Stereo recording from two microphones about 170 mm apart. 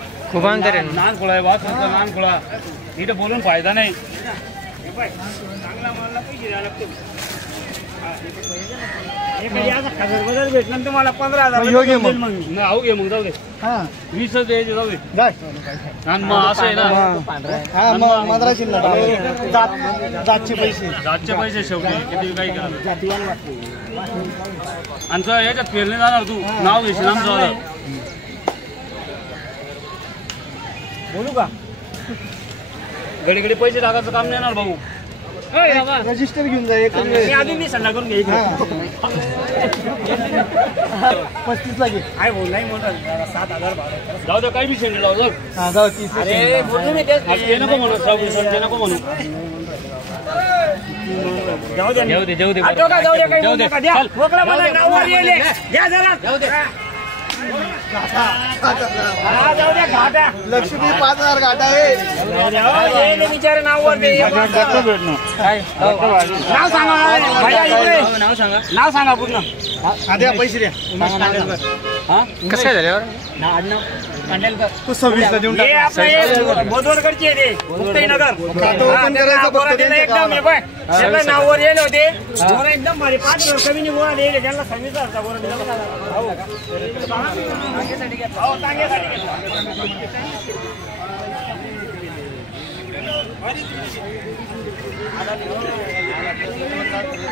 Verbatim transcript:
कुबान करे नान खोला है बात करता नान खोला ये तो बोलूं फायदा नहीं तुम्हाला पंधरा हजार घे मग जाऊ दे वीसच द्यायचे जाऊ दे मग असं आहे ना पंधराशे जातचे पैसे जातचे पैसे शेवटी किती काही करा आणि याच्यात फेरले जाणार तू नाव घेशील आमचं बोलू का घडी घडी पैसे टाकायचं काम नाही येणार भाऊ रजिस्टर घेऊन जा एक आधी मी सल्ला करून घे पस्तीस ला घे आहे बोल नाही म्हणतात सात हजार जाऊ दे काही विषय नाही जाऊ हा जाऊ तीस अरे बोलतो मी तेच नको म्हणू सव्वीस नको म्हणू जाऊ दे जाऊ दे जाऊ दे जाऊ दे जाऊ दे चल मोकळा मला नावावर येले घ्या जरा जाऊ दे जाऊ दे घाटा लक्ष्मी पाच हजार घाटा आहे विचार नावावर दे नाव सांगा नाव सांगा नाव सांगा पूर्ण आधी पैसे द्या हा कसं काय झाल्यावर ना आडनाव कांडेलकर तू सव्वीस ला देऊन टाक बोधवडकरचे रे मुक्ताईनगर खातं ओपन करायचं फक्त एकदम हे बाय सगळे नावावर येले होते बोरा एकदम भारी पाच हजार कमी नाही बोरा दिले त्यांना सव्वीस हजार बोरा दिला हो टांगेसाठी घेतला हो टांगेसाठी घेतला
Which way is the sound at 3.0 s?
80° left.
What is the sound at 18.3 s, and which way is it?
Speech, 60° left (ahead or behind).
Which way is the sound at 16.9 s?
45° left (ahead or behind).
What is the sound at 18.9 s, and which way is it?
Speech, 80° left.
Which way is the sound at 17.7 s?
35° left (ahead or behind).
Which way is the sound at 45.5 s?
10° left (ahead or behind).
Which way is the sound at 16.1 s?
35° left (ahead or behind).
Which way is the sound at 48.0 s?
45° left (ahead or behind).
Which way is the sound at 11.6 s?
5° right (ahead or behind).